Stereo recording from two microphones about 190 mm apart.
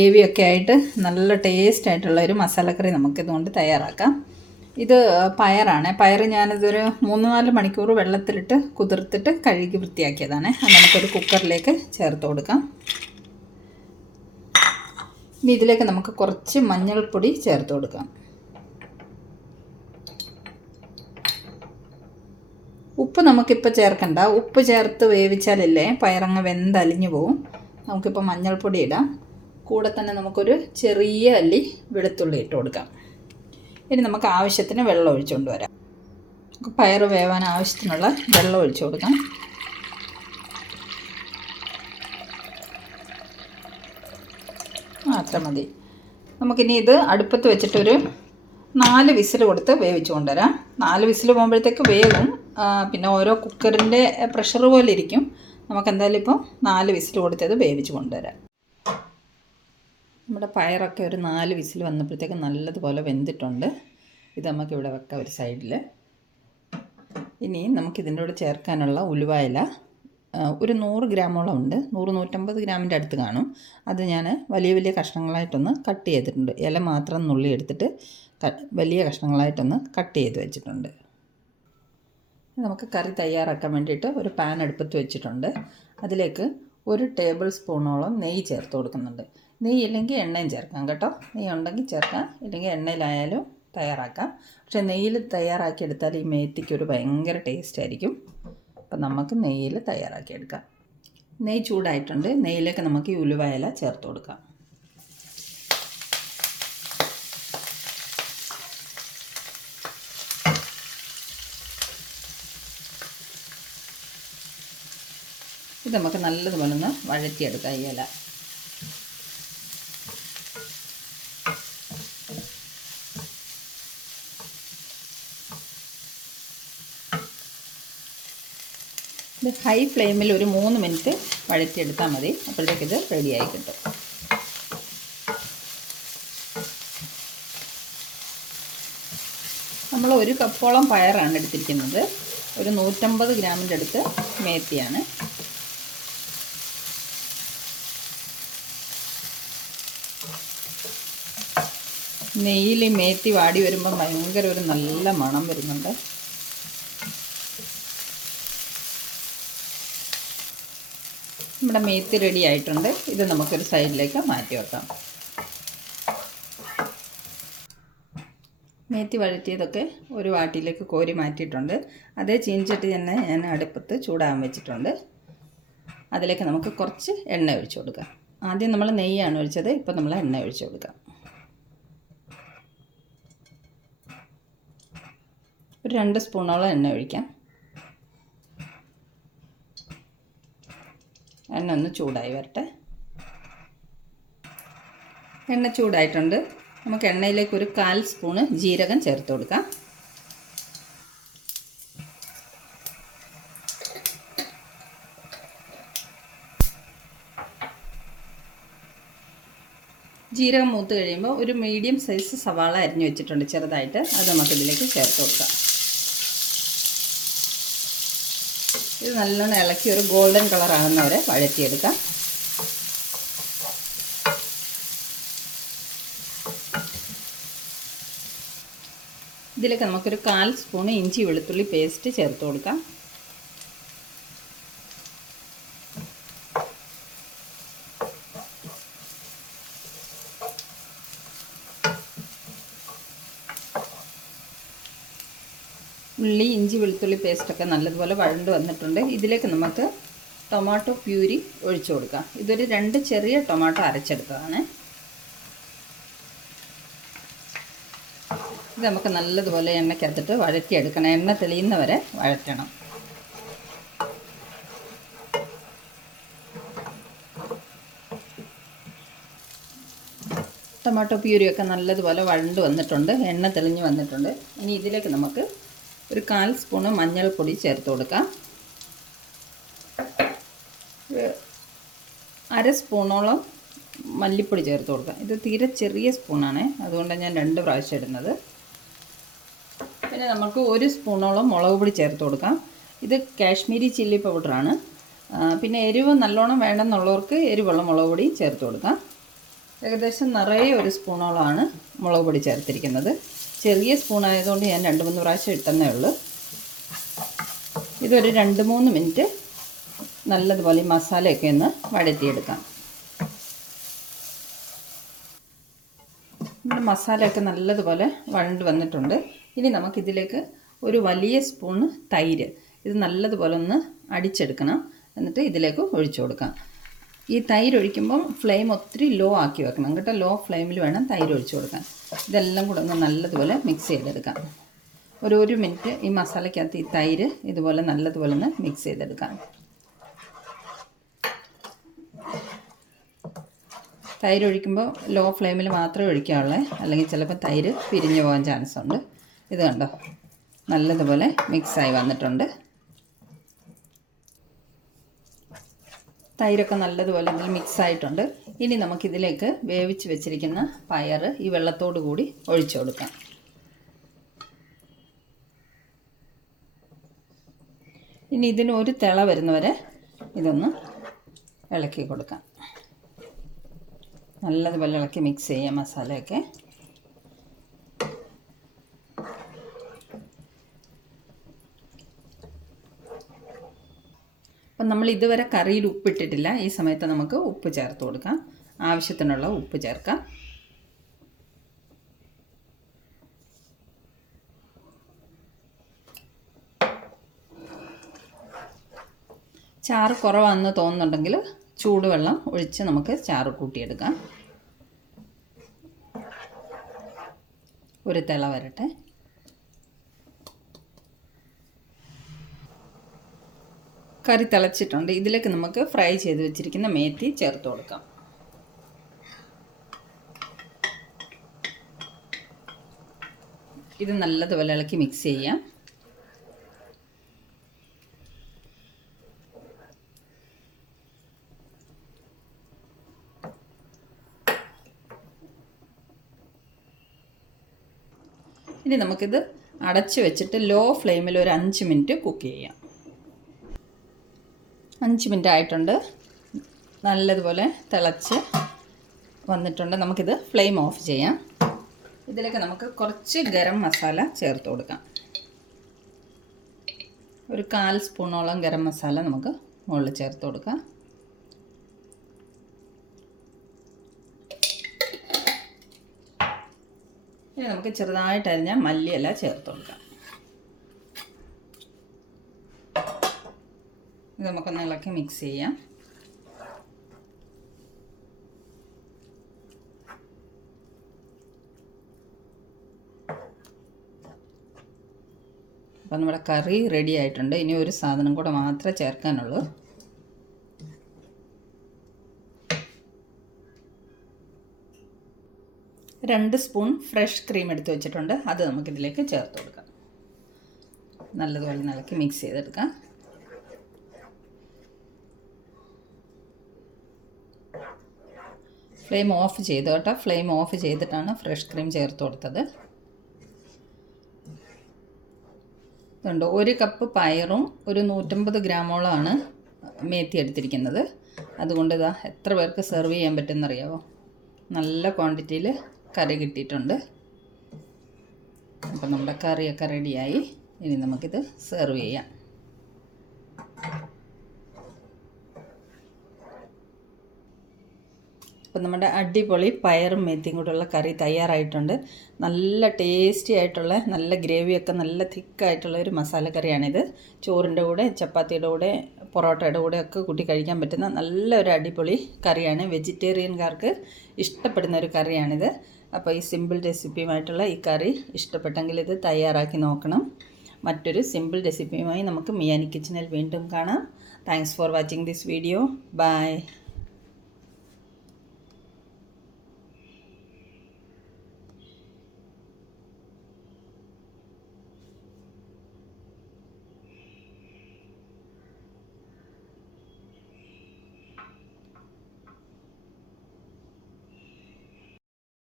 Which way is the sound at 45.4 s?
15° right (ahead or behind).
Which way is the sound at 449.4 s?
40° right (ahead or behind).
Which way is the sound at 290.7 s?
45° right (ahead or behind).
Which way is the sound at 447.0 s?
45° right (ahead or behind).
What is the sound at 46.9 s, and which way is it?
Speech, 10° right (ahead or behind).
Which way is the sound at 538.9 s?
45° right (ahead or behind).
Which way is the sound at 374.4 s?
40° right (ahead or behind).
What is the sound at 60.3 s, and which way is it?
Speech, 40° right (ahead or behind).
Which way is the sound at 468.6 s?
45° right (ahead or behind).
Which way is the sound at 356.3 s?
45° right (ahead or behind).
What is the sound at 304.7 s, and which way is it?
Speech, 45° right (ahead or behind).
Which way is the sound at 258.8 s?
45° right (ahead or behind).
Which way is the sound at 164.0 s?
50° right (ahead or behind).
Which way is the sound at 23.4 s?
15° right (ahead or behind).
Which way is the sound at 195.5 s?
45° right (ahead or behind).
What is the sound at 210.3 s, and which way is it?
Speech, 50° right (ahead or behind).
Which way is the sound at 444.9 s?
30° right (ahead or behind).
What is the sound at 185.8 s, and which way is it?
Speech, 35° right (ahead or behind).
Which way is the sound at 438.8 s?
45° right (ahead or behind).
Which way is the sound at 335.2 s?
50° right (ahead or behind).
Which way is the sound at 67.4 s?
50° right (ahead or behind).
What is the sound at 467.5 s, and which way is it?
Speech, 60° right (ahead or behind).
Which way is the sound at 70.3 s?
35° right (ahead or behind).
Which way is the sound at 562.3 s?
35° right (ahead or behind).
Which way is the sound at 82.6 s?
25° right (ahead or behind).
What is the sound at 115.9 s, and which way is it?
Speech, 45° right (ahead or behind).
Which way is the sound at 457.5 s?
50° right (ahead or behind).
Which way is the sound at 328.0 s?
45° right (ahead or behind).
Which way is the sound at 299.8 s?
60° right (ahead or behind).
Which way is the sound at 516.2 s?
45° right (ahead or behind).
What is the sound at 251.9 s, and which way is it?
Speech, 50° right (ahead or behind).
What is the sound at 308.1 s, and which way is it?
Speech, 40° right (ahead or behind).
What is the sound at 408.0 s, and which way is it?
A woman's voice, 45° right (ahead or behind).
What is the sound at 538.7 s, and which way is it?
Speech, 40° right (ahead or behind).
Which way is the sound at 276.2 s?
50° right (ahead or behind).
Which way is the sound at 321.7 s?
45° right (ahead or behind).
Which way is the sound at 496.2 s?
40° right (ahead or behind).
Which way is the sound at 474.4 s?
60° right (ahead or behind).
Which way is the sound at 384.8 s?
35° right (ahead or behind).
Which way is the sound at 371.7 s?
40° right (ahead or behind).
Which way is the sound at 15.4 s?
20° right (ahead or behind).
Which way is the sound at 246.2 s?
50° right (ahead or behind).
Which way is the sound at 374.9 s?
45° right (ahead or behind).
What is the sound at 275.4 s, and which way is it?
Frying, 60° right (ahead or behind).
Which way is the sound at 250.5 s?
55° right (ahead or behind).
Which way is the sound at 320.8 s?
40° right (ahead or behind).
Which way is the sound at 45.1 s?
25° right (ahead or behind).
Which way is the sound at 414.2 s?
50° right (ahead or behind).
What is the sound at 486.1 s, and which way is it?
Speech, 40° right (ahead or behind).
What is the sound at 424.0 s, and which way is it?
A woman's voice, 55° right (ahead or behind).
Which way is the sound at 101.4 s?
35° right (ahead or behind).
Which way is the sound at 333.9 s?
50° right (ahead or behind).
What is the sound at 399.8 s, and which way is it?
A woman's voice, 45° right (ahead or behind).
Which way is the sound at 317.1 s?
45° right (ahead or behind).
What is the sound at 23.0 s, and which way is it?
Speech, 15° right (ahead or behind).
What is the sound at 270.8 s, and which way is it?
Speech, 40° right (ahead or behind).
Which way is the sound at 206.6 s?
Centre (ahead or behind).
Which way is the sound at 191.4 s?
35° right (ahead or behind).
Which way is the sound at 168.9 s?
45° right (ahead or behind).